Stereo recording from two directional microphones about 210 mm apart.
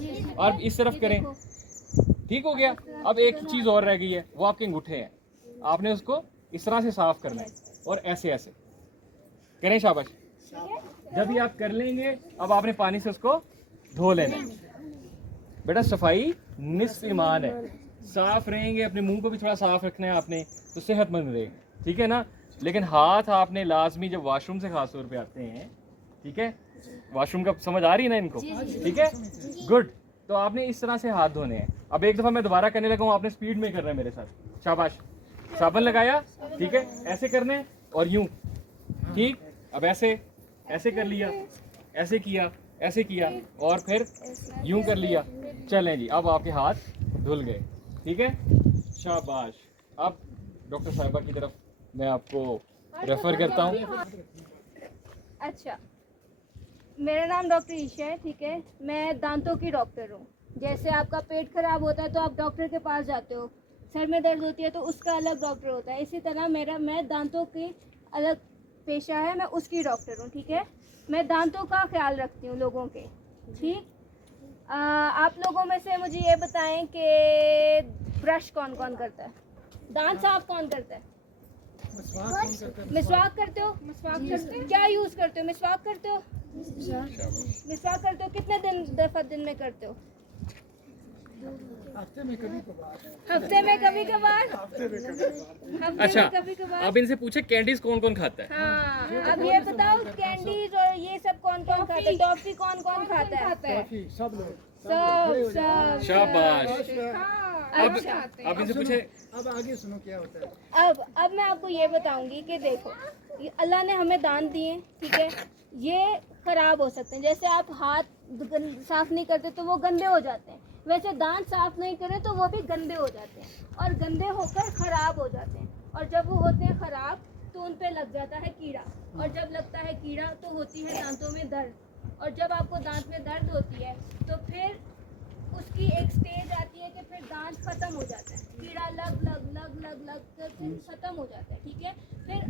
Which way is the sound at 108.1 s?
45° right (ahead or behind).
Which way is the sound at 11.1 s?
15° right (ahead or behind).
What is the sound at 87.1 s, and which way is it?
Speech, 40° left (ahead or behind).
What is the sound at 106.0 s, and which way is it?
Speech, 55° left (ahead or behind).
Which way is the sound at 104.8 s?
30° right (ahead or behind).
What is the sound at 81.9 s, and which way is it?
Speech, 60° left (ahead or behind).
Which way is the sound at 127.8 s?
30° right (ahead or behind).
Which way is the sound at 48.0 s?
30° right (ahead or behind).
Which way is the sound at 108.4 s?
50° left (ahead or behind).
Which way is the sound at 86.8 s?
15° left (ahead or behind).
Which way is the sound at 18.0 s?
40° right (ahead or behind).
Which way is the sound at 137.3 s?
10° right (ahead or behind).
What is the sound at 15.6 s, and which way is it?
Speech, 15° right (ahead or behind).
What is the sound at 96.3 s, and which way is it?
A woman's voice, 45° right (ahead or behind).